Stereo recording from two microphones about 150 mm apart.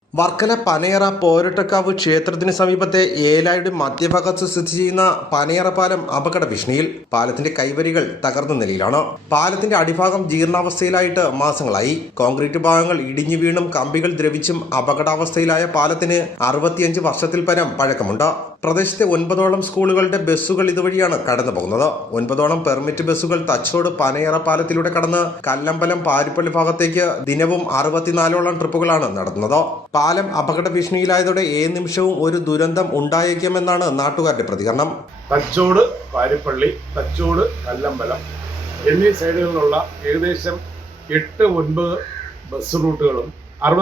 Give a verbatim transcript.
വർക്കല പനയറ പോരട്ടക്കാവ് ക്ഷേത്രത്തിന് സമീപത്തെ ഏലായുടെ മധ്യഭാഗത്ത് സ്ഥിതി ചെയ്യുന്ന പനയറ പാലം അപകട ഭീഷണിയിൽ. പാലത്തിന്റെ കൈവരികൾ തകർന്ന നിലയിലാണ്. പാലത്തിന്റെ അടിഭാഗം ജീർണാവസ്ഥയിലായിട്ട് മാസങ്ങളായി. കോൺക്രീറ്റ് ഭാഗങ്ങൾ ഇടിഞ്ഞു വീണും കമ്പികൾ ദ്രവിച്ചും അപകടാവസ്ഥയിലായ പാലത്തിന് അറുപത്തിയഞ്ച് വർഷത്തിൽ പരം പഴക്കമുണ്ട്. പ്രദേശത്തെ ഒൻപതോളം സ്കൂളുകളുടെ ബസ്സുകൾ ഇതുവഴിയാണ് കടന്നു പോകുന്നത്. ഒൻപതോളം പെർമിറ്റ് ബസ്സുകൾ തച്ചോട് പനയറ പാലത്തിലൂടെ കടന്ന് കല്ലമ്പലം പാരിപ്പള്ളി ഭാഗത്തേക്ക് ദിനവും അറുപത്തിനാലോളം ട്രിപ്പുകളാണ് നടത്തുന്നത്. പാലം അപകട ഭീഷണിയിലായതോടെ ഏത് നിമിഷവും ഒരു ദുരന്തം ഉണ്ടായേക്കുമെന്നാണ് നാട്ടുകാരുടെ പ്രതികരണം. തച്ചോട് പാരിപ്പള്ളി, തച്ചോട് കല്ലമ്പലം എന്നീ സൈഡുകളിലുള്ള ഏകദേശം എട്ട് ഒൻപത് ബസ് റൂട്ടുകളും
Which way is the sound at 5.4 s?
30° left (ahead or behind).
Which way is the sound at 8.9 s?
20° left (ahead or behind).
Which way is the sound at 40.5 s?
15° right (ahead or behind).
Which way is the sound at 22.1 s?
15° left (ahead or behind).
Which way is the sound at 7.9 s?
35° left (ahead or behind).